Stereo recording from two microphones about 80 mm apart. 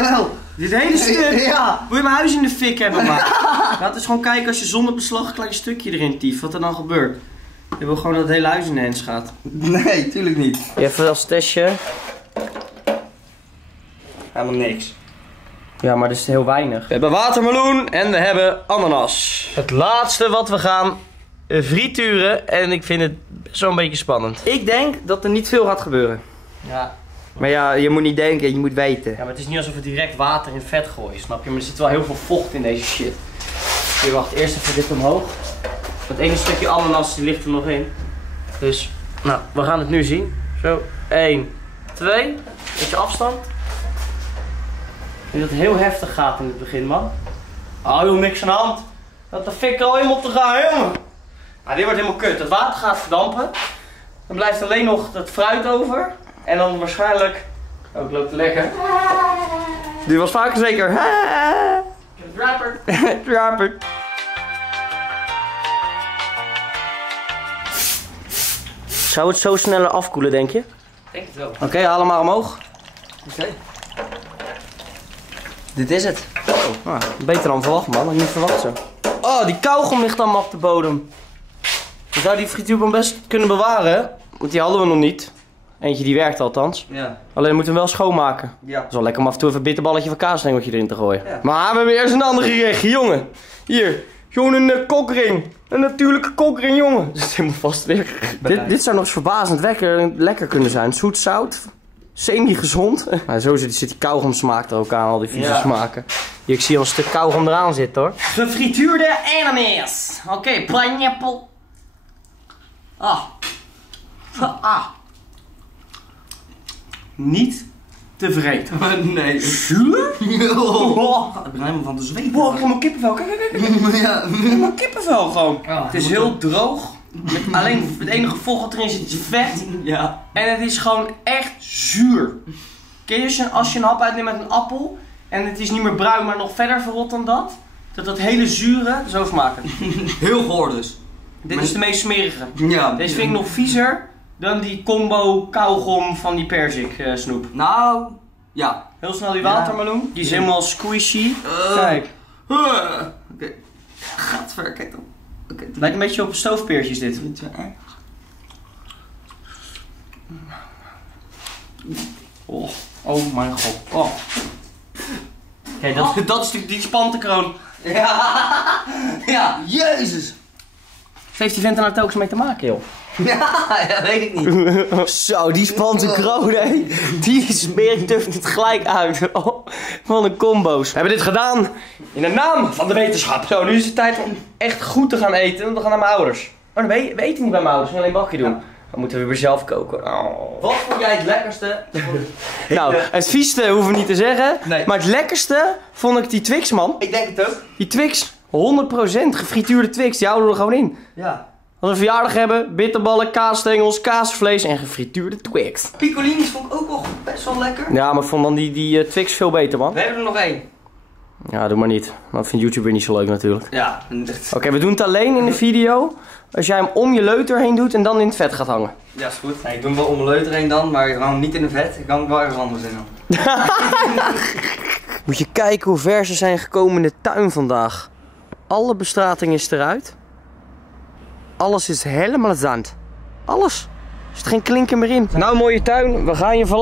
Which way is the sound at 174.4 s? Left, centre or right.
Left.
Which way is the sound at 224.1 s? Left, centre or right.
Centre.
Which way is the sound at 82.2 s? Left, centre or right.
Centre.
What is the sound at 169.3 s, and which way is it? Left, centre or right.
Speech, centre.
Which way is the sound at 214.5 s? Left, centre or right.
Left.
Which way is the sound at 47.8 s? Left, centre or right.
Right.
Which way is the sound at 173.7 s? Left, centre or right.
Centre.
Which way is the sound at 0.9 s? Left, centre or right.
Centre.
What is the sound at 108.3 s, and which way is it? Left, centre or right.
Speech, centre.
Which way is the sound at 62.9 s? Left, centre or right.
Centre.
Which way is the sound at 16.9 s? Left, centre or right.
Centre.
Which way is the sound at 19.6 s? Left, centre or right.
Centre.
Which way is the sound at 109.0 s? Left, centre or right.
Centre.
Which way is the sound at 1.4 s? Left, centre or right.
Left.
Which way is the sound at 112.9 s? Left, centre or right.
Left.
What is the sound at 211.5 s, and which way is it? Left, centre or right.
Speech, left.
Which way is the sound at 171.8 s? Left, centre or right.
Left.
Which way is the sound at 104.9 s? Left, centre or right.
Left.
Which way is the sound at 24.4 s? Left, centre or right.
Left.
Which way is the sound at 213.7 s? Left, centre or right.
Centre.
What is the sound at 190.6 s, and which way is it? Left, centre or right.
Speech, centre.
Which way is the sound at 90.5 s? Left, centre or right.
Left.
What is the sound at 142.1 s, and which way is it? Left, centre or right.
Speech, centre.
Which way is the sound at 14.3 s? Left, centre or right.
Left.